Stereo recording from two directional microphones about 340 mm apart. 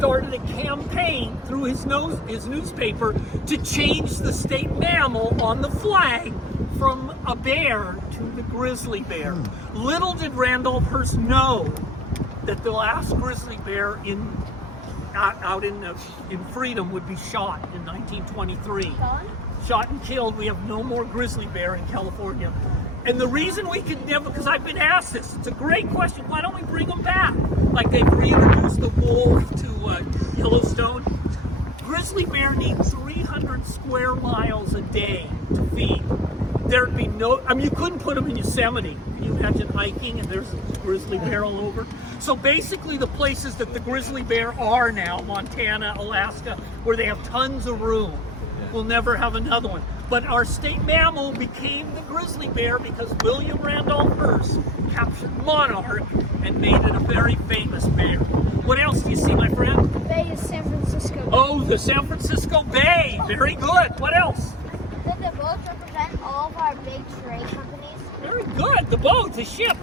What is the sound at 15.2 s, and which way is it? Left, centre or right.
Speech, centre.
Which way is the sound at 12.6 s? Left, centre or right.
Centre.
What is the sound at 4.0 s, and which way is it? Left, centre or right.
Speech, centre.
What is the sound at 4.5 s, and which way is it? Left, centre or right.
Speech, centre.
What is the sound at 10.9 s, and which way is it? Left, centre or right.
Speech, centre.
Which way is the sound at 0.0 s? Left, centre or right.
Centre.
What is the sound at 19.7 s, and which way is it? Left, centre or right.
Speech, centre.